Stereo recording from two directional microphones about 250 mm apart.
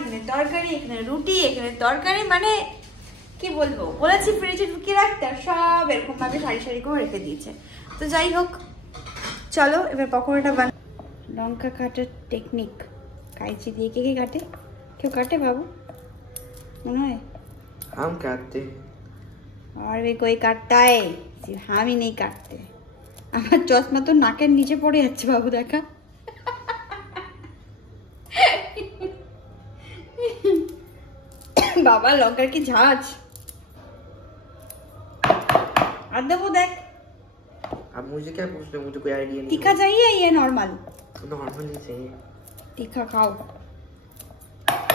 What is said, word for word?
এখানে তরকারি, এখানে রুটি, এখানে তরকারি, মানে কি বলবো, বলেছি ফ্রিজে ঢুকিয়ে রাখতে, আর সব এরকম ভাবে সারি সারি করে রেখে দিয়েছে। তো যাই হোক, চলো এবার পকোড়াটা বান। লঙ্কা কাটার টেকনিক কাইচি দিয়ে। কে কে কাটে? কেউ কাটে বাবু? মনে হয় हम काटते और भी कोई काटता है, सिर्फ हम ही नहीं काटते। আমার চশমা তো নাকের নিচে পড়ে যাচ্ছে বাবু, দেখা। বাবা লঙ্কার কি ঝাঁজ। আর দেবো দেখ। अब मुझे क्या पूछना, मुझे कोई आइडिया नहीं। तीखा चाहिए या नॉर्मल? नॉर्मल ही चाहिए। तीखा खाओ।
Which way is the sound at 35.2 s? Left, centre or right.
Centre.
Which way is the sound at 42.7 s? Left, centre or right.
Left.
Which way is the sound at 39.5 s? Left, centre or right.
Left.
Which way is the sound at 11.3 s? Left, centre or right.
Left.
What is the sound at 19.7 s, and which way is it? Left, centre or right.
A woman's voice, left.